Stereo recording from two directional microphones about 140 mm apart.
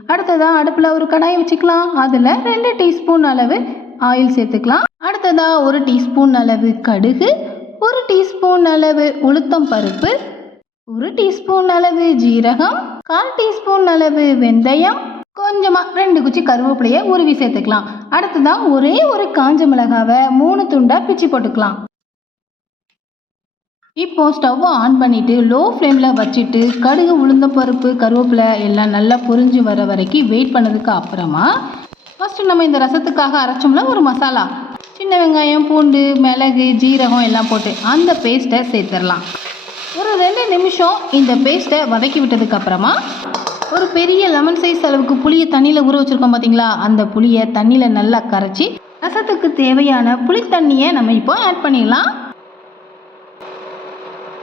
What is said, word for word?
அடுத்ததாக அடுப்பில் ஒரு கடாயை வச்சுக்கலாம். அதில் ரெண்டு டீஸ்பூன் அளவு ஆயில் சேர்த்துக்கலாம். அடுத்ததாக ஒரு டீஸ்பூன் அளவு கடுகு, ஒரு டீஸ்பூன் அளவு உளுத்தம் பருப்பு, ஒரு டீஸ்பூன் அளவு ஜீரகம், கால் டீஸ்பூன் அளவு வெந்தயம், கொஞ்சமாக ரெண்டு குச்சி கருவேப்பிலையை உருவி சேர்த்துக்கலாம். அடுத்ததான் ஒரே ஒரு காஞ்ச மிளகாவை மூணு துண்டாக பிச்சு போட்டுக்கலாம். இப்போ ஸ்டவ்வை ஆன் பண்ணிவிட்டு லோ ஃப்ளேமில் வச்சுட்டு கடுகு உளுந்தம் பருப்பு கருவேப்பிலை எல்லாம் நல்லா பொரிஞ்சு வர வரைக்கும் வெயிட் பண்ணதுக்கு அப்புறமா ஃபஸ்ட்டு நம்ம இந்த ரசத்துக்காக அரைச்சோம்ல ஒரு மசாலா, சின்ன வெங்காயம் பூண்டு மிளகு ஜீரகம் எல்லாம் போட்டு அந்த பேஸ்ட்டை சேர்த்துடலாம். ஒரு ரெண்டு நிமிஷம் இந்த பேஸ்ட்டை வதக்கி விட்டதுக்கப்புறமா ஒரு பெரிய லெமன் சைஸ் அளவுக்கு புளியை தண்ணியில் ஊற வச்சுருக்கோம் பார்த்தீங்களா, அந்த புளியை தண்ணியில் நல்லா கரைச்சி ரசத்துக்கு தேவையான புளி தண்ணியை நம்ம இப்போ ஆட் பண்ணிடலாம்.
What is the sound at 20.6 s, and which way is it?
A woman's voice, 30° left (ahead or behind).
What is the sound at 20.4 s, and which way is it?
A woman's voice, 15° left (ahead or behind).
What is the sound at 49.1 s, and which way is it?
A woman's voice, 15° left (ahead or behind).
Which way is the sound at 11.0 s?
30° left (ahead or behind).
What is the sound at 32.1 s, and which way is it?
A woman's voice, 25° left (ahead or behind).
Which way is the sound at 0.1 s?
25° left (ahead or behind).